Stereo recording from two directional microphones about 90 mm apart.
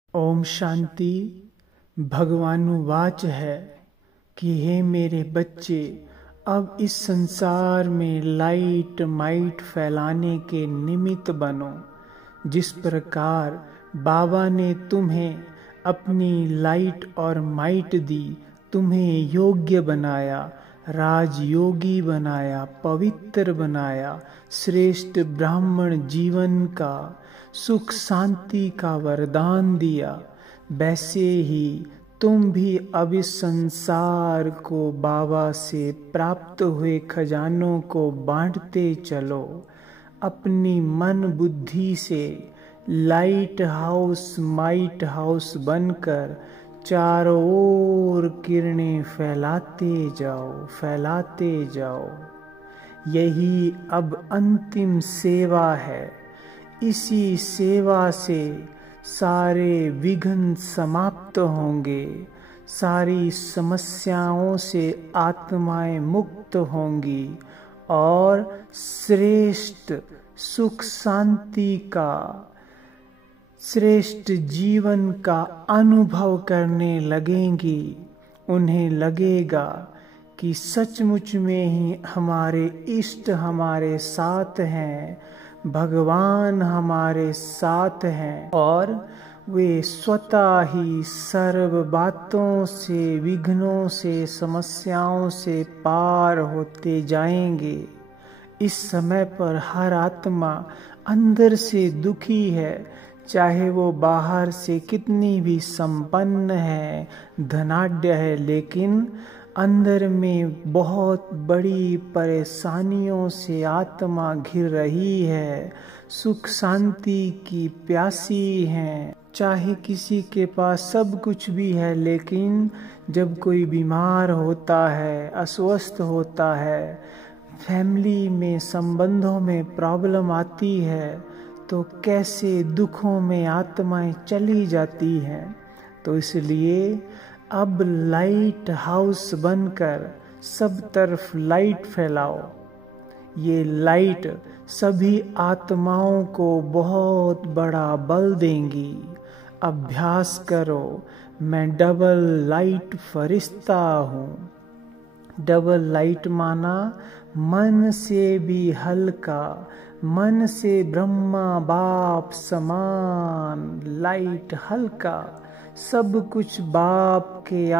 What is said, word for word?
ओम शांति। भगवानुवाच है कि हे मेरे बच्चे, अब इस संसार में लाइट माइट फैलाने के निमित्त बनो। जिस प्रकार बाबा ने तुम्हें अपनी लाइट और माइट दी, तुम्हें योग्य बनाया, राजयोगी बनाया, पवित्र बनाया, श्रेष्ठ ब्राह्मण जीवन का सुख शांति का वरदान दिया, वैसे ही तुम भी अब इस संसार को बाबा से प्राप्त हुए खजानों को बांटते चलो। अपनी मन बुद्धि से लाइट हाउस माइट हाउस बनकर चारों ओर किरणें फैलाते जाओ, फैलाते जाओ। यही अब अंतिम सेवा है। इसी सेवा से सारे विघ्न समाप्त होंगे, सारी समस्याओं से आत्माएं मुक्त होंगी और श्रेष्ठ सुख शांति का, श्रेष्ठ जीवन का अनुभव करने लगेंगी। उन्हें लगेगा कि सचमुच में ही हमारे इष्ट हमारे साथ हैं, भगवान हमारे साथ हैं और वे स्वतः ही सर्व बातों से, विघ्नों से, समस्याओं से पार होते जाएंगे। इस समय पर हर आत्मा अंदर से दुखी है, चाहे वो बाहर से कितनी भी संपन्न है, धनाढ्य है, लेकिन अंदर में बहुत बड़ी परेशानियों से आत्मा घिर रही है, सुख शांति की प्यासी है। चाहे किसी के पास सब कुछ भी है, लेकिन जब कोई बीमार होता है, अस्वस्थ होता है, फैमिली में संबंधों में प्रॉब्लम आती है, तो कैसे दुखों में आत्माएं चली जाती हैं। तो इसलिए अब लाइट हाउस बनकर सब तरफ लाइट फैलाओ। ये लाइट सभी आत्माओं को बहुत बड़ा बल देंगी। अभ्यास करो, मैं डबल लाइट फरिश्ता हूँ। डबल लाइट माना मन से भी हल्का, मन से ब्रह्मा बाप समान लाइट हल्का, सब कुछ बाप के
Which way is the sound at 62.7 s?
30° right (ahead or behind).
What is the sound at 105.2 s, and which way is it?
Speech, 55° right (ahead or behind).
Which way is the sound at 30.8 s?
35° right (ahead or behind).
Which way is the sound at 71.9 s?
25° right (ahead or behind).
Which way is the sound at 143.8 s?
35° right (ahead or behind).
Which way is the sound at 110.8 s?
30° right (ahead or behind).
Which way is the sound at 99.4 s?
45° right (ahead or behind).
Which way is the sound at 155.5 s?
45° right (ahead or behind).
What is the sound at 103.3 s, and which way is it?
Speech, 20° right (ahead or behind).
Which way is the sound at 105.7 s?
35° right (ahead or behind).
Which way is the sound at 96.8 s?
35° right (ahead or behind).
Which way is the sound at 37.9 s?
40° right (ahead or behind).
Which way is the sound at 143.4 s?
35° right (ahead or behind).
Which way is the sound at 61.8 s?
30° right (ahead or behind).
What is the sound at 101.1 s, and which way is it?
Music, 40° right (ahead or behind).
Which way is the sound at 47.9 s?
35° right (ahead or behind).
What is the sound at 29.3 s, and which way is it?
Speech, 65° right (ahead or behind).